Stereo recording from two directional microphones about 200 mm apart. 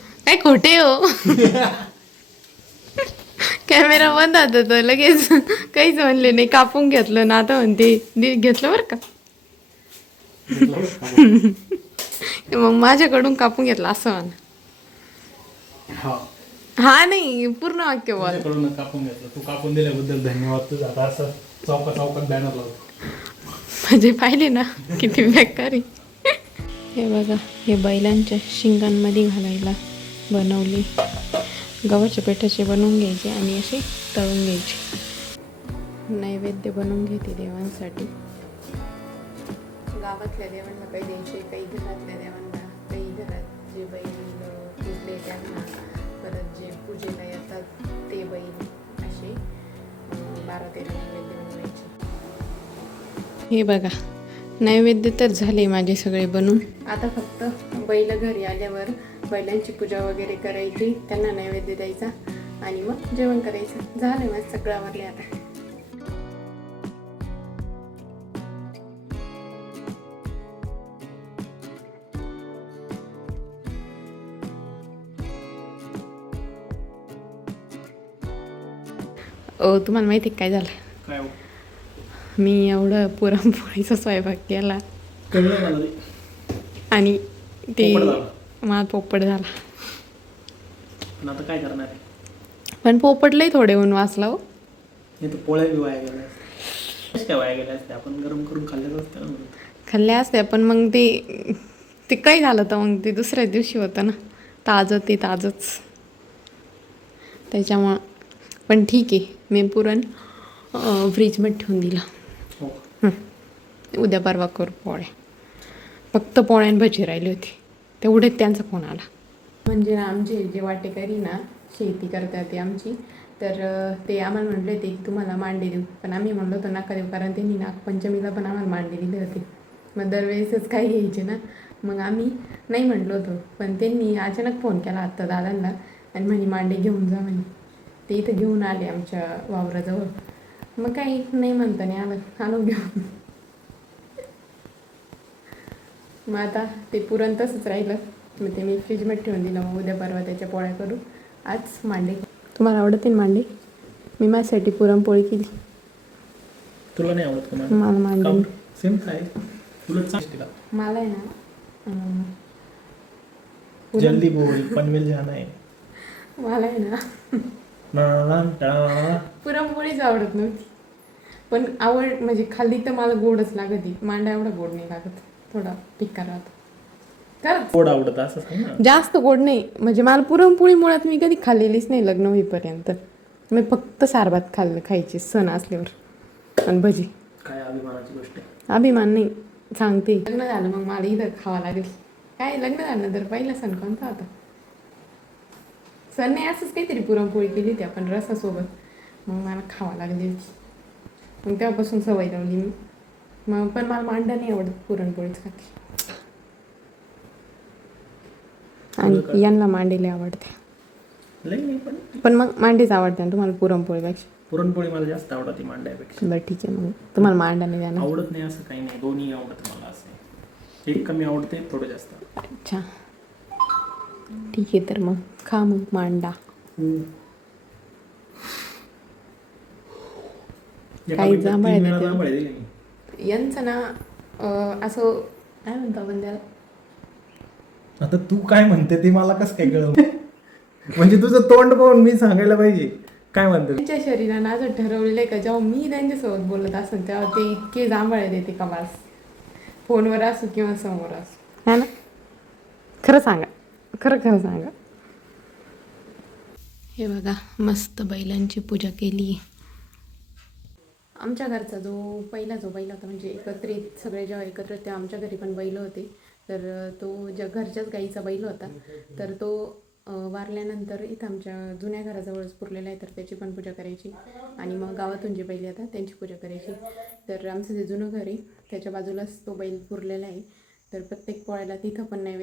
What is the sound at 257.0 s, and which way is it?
Speech, 5° right (ahead or behind).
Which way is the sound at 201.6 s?
5° right (ahead or behind).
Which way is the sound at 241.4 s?
15° right (ahead or behind).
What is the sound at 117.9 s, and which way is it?
A woman's voice, 10° right (ahead or behind).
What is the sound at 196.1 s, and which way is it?
A woman's voice, 5° right (ahead or behind).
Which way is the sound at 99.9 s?
10° right (ahead or behind).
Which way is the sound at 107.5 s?
20° right (ahead or behind).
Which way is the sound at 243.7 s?
5° right (ahead or behind).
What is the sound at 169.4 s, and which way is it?
A woman's voice, 15° right (ahead or behind).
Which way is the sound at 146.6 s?
10° right (ahead or behind).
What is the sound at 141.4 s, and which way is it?
A woman's voice, 10° right (ahead or behind).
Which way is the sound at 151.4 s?
10° right (ahead or behind).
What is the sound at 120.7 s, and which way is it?
A woman's voice, 10° right (ahead or behind).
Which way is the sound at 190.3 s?
Centre (ahead or behind).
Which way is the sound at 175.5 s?
10° right (ahead or behind).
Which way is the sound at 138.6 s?
10° right (ahead or behind).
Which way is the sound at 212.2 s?
15° right (ahead or behind).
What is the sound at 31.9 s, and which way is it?
A woman's voice, centre (ahead or behind).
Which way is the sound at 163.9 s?
60° right (ahead or behind).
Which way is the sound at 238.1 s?
60° right (ahead or behind).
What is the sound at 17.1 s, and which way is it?
A woman's voice, 20° right (ahead or behind).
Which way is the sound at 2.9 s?
Centre (ahead or behind).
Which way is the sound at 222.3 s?
5° right (ahead or behind).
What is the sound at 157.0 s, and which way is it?
A woman's voice, 10° right (ahead or behind).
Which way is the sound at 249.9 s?
5° right (ahead or behind).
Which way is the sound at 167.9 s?
55° right (ahead or behind).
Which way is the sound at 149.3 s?
5° right (ahead or behind).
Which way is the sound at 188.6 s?
10° right (ahead or behind).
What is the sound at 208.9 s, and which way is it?
A woman's voice, 15° right (ahead or behind).